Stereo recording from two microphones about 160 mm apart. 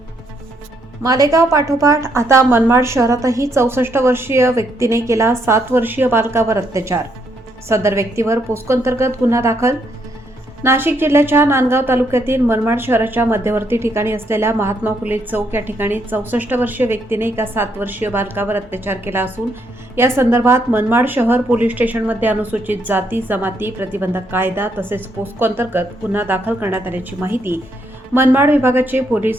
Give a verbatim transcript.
मालेगाव पाठोपाठ आता मनमाड शहरातही चौसष्ट वर्षीय व्यक्तीने केला सात वर्षीय बालकावर अत्याचार. सदर व्यक्तीवर पोस्को अंतर्गत गुन्हा दाखल. नाशिक जिल्ह्याच्या नांदगाव तालुक्यातील मनमाड शहराच्या मध्यवर्ती ठिकाणी असलेल्या महात्मा फुले चौक या ठिकाणी चौसष्ट वर्षीय व्यक्तीने एका सात वर्षीय बालकावर अत्याचार केला असून या संदर्भात मनमाड शहर पोलीस स्टेशनमध्ये अनुसूचित जाती जमाती प्रतिबंधक कायदा तसेच पोस्को अंतर्गत गुन्हा दाखल करण्यात आल्याची माहिती मनमाड विभागाचे पोलीस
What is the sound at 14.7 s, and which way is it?
Speech, 10° right (ahead or behind).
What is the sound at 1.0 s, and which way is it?
A woman's voice, 20° right (ahead or behind).